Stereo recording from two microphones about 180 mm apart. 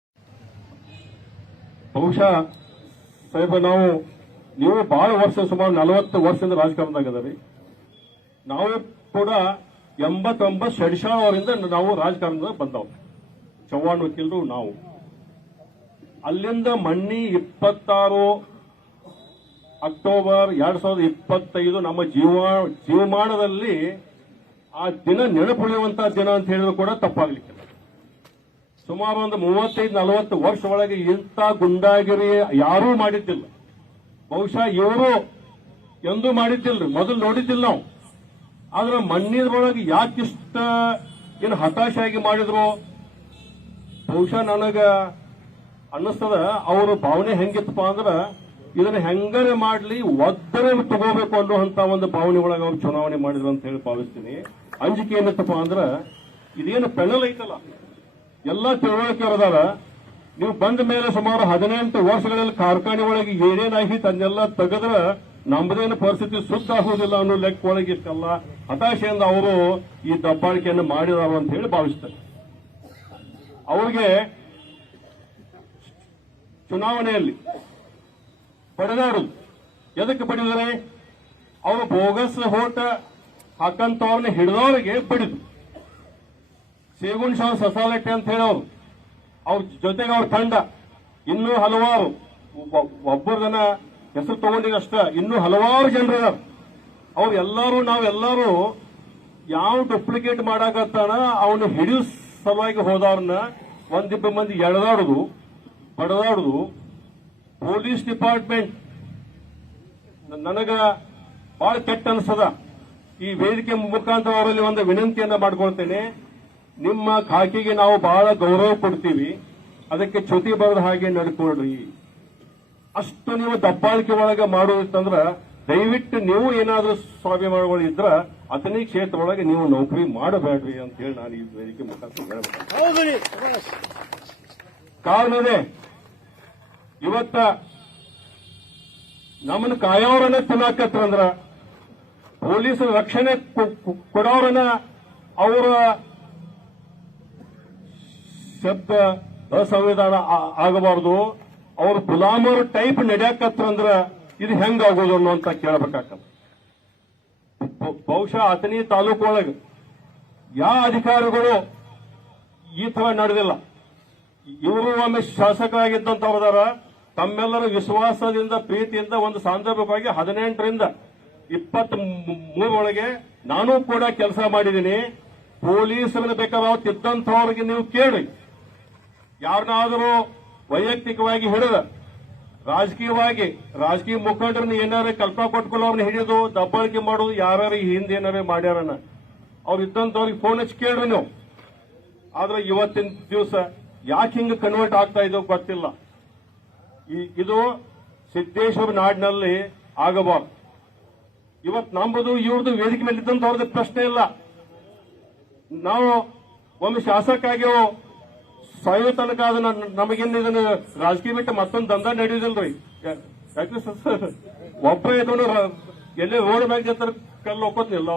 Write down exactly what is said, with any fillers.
ಬಹುಶಃ ಸಾಹೇಬ ನಾವು ನೀವು ಬಹಳ ವರ್ಷ ಸುಮಾರು ನಲವತ್ತು ವರ್ಷದಿಂದ ರಾಜಕಾರಣದಾಗದ್ರಿ. ನಾವು ಕೂಡ ಎಂಬತ್ತೊಂಬತ್ತು ಷಡ್ಶಾವರಿಂದ ನಾವು ರಾಜಕಾರಣದಾಗ ಬಂದವು. ಚವ್ಹಾಣ್ ವಕೀಲರು ನಾವು ಅಲ್ಲಿಂದ ಮಣ್ಣಿ ಇಪ್ಪತ್ತಾರು ಅಕ್ಟೋಬರ್ ಎರಡ್ ಸಾವಿರದ ಇಪ್ಪತ್ತೈದು ನಮ್ಮ ಜೀವ ಜೀವಮಾನದಲ್ಲಿ ಆ ದಿನ ನೆನಪುಳಿಯುವಂತಹ ದಿನ ಅಂತ ಹೇಳಿದ್ರು ಕೂಡ ತಪ್ಪಾಗ್ಲಿಕ್ಕಿಲ್ಲ. ಸುಮಾರು ಒಂದು ಮೂವತ್ತೈದು ನಲವತ್ತು ವರ್ಷ ಒಳಗೆ ಇಂಥ ಗುಂಡಾಗಿರಿ ಯಾರೂ ಮಾಡಿದ್ದಿಲ್ಲ. ಬಹುಶಃ ಇವರು ಎಂದೂ ಮಾಡಿದ್ದಿಲ್ರಿ, ಮೊದಲು ನೋಡಿದ್ದಿಲ್ಲ ನಾವು. ಆದ್ರೆ ಮಣ್ಣಿನೊಳಗೆ ಯಾಕಿಷ್ಟ ಏನು ಹತಾಶೆಯಾಗಿ ಮಾಡಿದ್ರು ಬಹುಶಃ ನನಗ ಅನ್ನಿಸ್ತದ ಅವ್ರ ಭಾವನೆ ಹೆಂಗಿತ್ತಪ್ಪ ಅಂದ್ರೆ ಇದನ್ನ ಹೆಂಗರೆ ಮಾಡ್ಲಿ ಒದ್ದರೆ ತಗೋಬೇಕು ಅನ್ನುವಂತ ಒಂದು ಭಾವನೆ ಒಳಗೆ ಅವ್ರು ಚುನಾವಣೆ ಮಾಡಿದ್ರು ಅಂತ ಹೇಳಿ ಭಾವಿಸ್ತೀನಿ. ಅಂಜಿಕೆ ಏನತ್ತಪ್ಪ ಅಂದ್ರೆ ಇದೇನು ಪೆನಲ್ ಐತಲ್ಲ ಎಲ್ಲ ತಿಳುವಳಿಕೆ ಅದಾರ. ನೀವು ಬಂದ ಮೇಲೆ ಸುಮಾರು ಹದಿನೆಂಟು ವರ್ಷಗಳಲ್ಲಿ ಕಾರ್ಖಾನೆ ಒಳಗೆ ಏನೇನಾಗಿತ್ತು ಅದನ್ನೆಲ್ಲ ತೆಗೆದ್ರ ನಮ್ಮದೇನು ಪರಿಸ್ಥಿತಿ ಸುದ್ದ ಆಗುವುದಿಲ್ಲ ಅನ್ನೋ ಲೆಕ್ಕ ಒಳಗೆ ಇಷ್ಟಲ್ಲ ಹತಾಶೆಯಿಂದ ಅವರು ಈ ದಬ್ಬಾಳಿಕೆಯನ್ನು ಮಾಡಿದಾರು ಅಂತ ಹೇಳಿ ಭಾವಿಸ್ತಾರೆ. ಅವ್ರಿಗೆ ಚುನಾವಣೆಯಲ್ಲಿ ಪಡೆದಾಡುದು ಎದಕ್ಕೆ ಪಡೆದರೆ ಅವರು ಬೋಗಸ್ ಹೋಟ ಹಾಕಂತವ್ರನ್ನ ಹಿಡಿದವರಿಗೆ ಪಡೆದು ಸೇಗುಣ್ ಶಾವ್ ಸೊಸಾಲಿಟಿ ಅಂತ ಹೇಳೋರು ಅವ್ರ ಜೊತೆಗೆ ಅವ್ರ ತಂಡ ಇನ್ನೂ ಹಲವಾರು ಒಬ್ಬರ ಜನ ಹೆಸರು ತಗೊಂಡಿಗಷ್ಟ ಇನ್ನೂ ಹಲವಾರು ಜನರ ಅವ್ರು ಎಲ್ಲರೂ ನಾವೆಲ್ಲರೂ ಯಾವ ಡೂಪ್ಲಿಕೇಟ್ ಮಾಡಾಕತ್ತಾನ ಅವನು ಹಿಡಿಯೋ ಸಲುವಾಗಿ ಹೋದವ್ರನ್ನ ಒಂದಿಬ್ಬರು ಮಂದಿ ಎಳೆದಾಡುದು ಪಡೆದಾಡುದು. ಪೊಲೀಸ್ ಡಿಪಾರ್ಟ್ಮೆಂಟ್ ನನಗ ಬಹಳ ಕೆಟ್ಟ ಅನಿಸದ. ಈ ವೇದಿಕೆ ಮುಖಾಂತರ ಅವರಲ್ಲಿ ಒಂದು ವಿನಂತಿಯನ್ನ ಮಾಡ್ಕೊಳ್ತೇನೆ. ನಿಮ್ಮ ಖಾಕಿಗೆ ನಾವು ಬಹಳ ಗೌರವ ಕೊಡ್ತೀವಿ, ಅದಕ್ಕೆ ಚ್ಯುತಿ ಬರದ ಹಾಗೆ ನಡ್ಕೊಳ್ರಿ. ಅಷ್ಟು ನೀವು ದಬ್ಬಾಳಿಕೆ ಒಳಗೆ ಮಾಡೋದಿತ್ತಂದ್ರ ದಯವಿಟ್ಟು ನೀವು ಏನಾದ್ರೂ ಸ್ವಾಭಿಮಾನಗಳು ಇದ್ರ ಅಥಣಿ ಕ್ಷೇತ್ರ ಒಳಗೆ ನೀವು ನೌಕರಿ ಮಾಡಬೇಡ್ರಿ ಅಂತ ಹೇಳಿ ನಾನು ಈ ವೇದಿಕೆ ಮುಖಾಂತರ ಹೇಳ್ಬೇಕು. ಕಾರಣನೇ ಇವತ್ತ ನಮ್ಮನ್ನ ಕಾಯೋರನ್ನ ತಿನ್ನಾಕತ್ರಂದ್ರ ಪೊಲೀಸರ ರಕ್ಷಣೆ ಕೊಡೋರನ್ನ ಅವರ ಶಬ್ದ ಅಸಂವಿಧಾನ ಆಗಬಾರದು, ಅವ್ರ ಗುಲಾಮರು ಟೈಪ್ ನಡೆಯಾಕತ್ರಂದ್ರ ಇದು ಹೆಂಗಾಗೋದು ಅನ್ನೋ ಅಂತ ಕೇಳಬೇಕಾಗ್ತದೆ. ಬಹುಶಃ ಅಥಣಿ ತಾಲೂಕು ಒಳಗೆ ಯಾವ ಅಧಿಕಾರಿಗಳು ಈ ತರ ನಡೆದಿಲ್ಲ. ಇವರು ಒಮ್ಮೆ ಶಾಸಕರಾಗಿದ್ದಂತವರದಾರ, ತಮ್ಮೆಲ್ಲರ ವಿಶ್ವಾಸದಿಂದ ಪ್ರೀತಿಯಿಂದ ಒಂದು ಸಾಂದರ್ಭಿಕವಾಗಿ ಹದಿನೆಂಟರಿಂದ ಇಪ್ಪತ್ತ್ ಮೂರೊಳಗೆ ನಾನು ಕೂಡ ಕೆಲಸ ಮಾಡಿದ್ದೀನಿ. ಪೊಲೀಸರನ್ನ ಬೇಕಾದ್ರೆ ತಿದ್ದಂಥವ್ರಿಗೆ ನೀವು ಕೇಳಿ, ಯಾರನ್ನಾದರೂ ವೈಯಕ್ತಿಕವಾಗಿ ಹಿಡಿದ ರಾಜಕೀಯವಾಗಿ ರಾಜಕೀಯ ಮುಖಂಡರನ್ನ ಏನಾರೇ ಕಲ್ಪ ಕೊಟ್ಕೊಳ್ಳೋ ಅವ್ರನ್ನ ಹಿಡಿದು ದಬ್ಬಾಳಿಕೆ ಮಾಡೋದು ಯಾರು ಹಿಂದೆ ಏನಾರೇ ಮಾಡ್ಯಾರನ್ನ ಅವ್ರು ಇದ್ದಂಥವ್ರಿಗೆ ಫೋನ್ ಹಚ್ಚಿ ಕೇಳ್ರಿ ನೀವು. ಆದ್ರೆ ಇವತ್ತಿನ ದಿವಸ ಯಾಕೆ ಹಿಂಗೆ ಕನ್ವರ್ಟ್ ಆಗ್ತಾ ಇದೋ ಗೊತ್ತಿಲ್ಲ. ಇದು ಸಿದ್ದೇಶ್ವರ ನಾಡಿನಲ್ಲಿ ಆಗಬಾರ್ದು. ಇವತ್ತು ನಂಬುದು ಇವ್ರದ್ದು ವೇದಿಕೆ ಮೇಲೆ ಇದ್ದಂಥವ್ರದ್ದು ಪ್ರಶ್ನೆ ಇಲ್ಲ. ನಾವು ಒಮ್ಮೆ ಶಾಸಕ ಆಗ್ಯೋ ಸಾಯೋ ತನಕ ಅದನ್ನ ನಮಗಿನ್ನ ಇದನ್ನ ರಾಜಕೀಯ ಬಿಟ್ಟು ಮತ್ತೊಂದು ದಂಧ ನಡೆಯುದಿಲ್ರಿ. ಯಾಕೆ ಒಬ್ಬ ಎಲ್ಲಿ ರೋಡ್ ಮ್ಯಾಗ ಕಲ್ಲು ಹೋಗೋದ್ನಿಲ್ಲ.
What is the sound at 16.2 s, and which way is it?
A man's voice, 5° left (ahead or behind).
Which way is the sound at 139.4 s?
10° left (ahead or behind).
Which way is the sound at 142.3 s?
10° left (ahead or behind).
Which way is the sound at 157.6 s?
5° left (ahead or behind).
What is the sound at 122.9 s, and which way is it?
A man's voice, 10° left (ahead or behind).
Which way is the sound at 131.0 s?
5° left (ahead or behind).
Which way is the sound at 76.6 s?
5° left (ahead or behind).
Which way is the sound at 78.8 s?
5° left (ahead or behind).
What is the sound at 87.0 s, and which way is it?
A man's voice, 5° left (ahead or behind).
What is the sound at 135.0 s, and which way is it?
A man's voice, 10° left (ahead or behind).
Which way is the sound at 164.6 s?
10° left (ahead or behind).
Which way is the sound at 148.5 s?
10° left (ahead or behind).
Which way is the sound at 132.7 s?
50° left (ahead or behind).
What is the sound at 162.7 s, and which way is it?
A man's voice, 10° left (ahead or behind).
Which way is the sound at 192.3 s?
5° left (ahead or behind).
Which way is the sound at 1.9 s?
5° left (ahead or behind).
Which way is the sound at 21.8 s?
10° left (ahead or behind).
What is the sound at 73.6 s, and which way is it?
A man's voice, 10° left (ahead or behind).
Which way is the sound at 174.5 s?
10° left (ahead or behind).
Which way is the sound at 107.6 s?
10° left (ahead or behind).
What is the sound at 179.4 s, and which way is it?
A man's voice, 10° left (ahead or behind).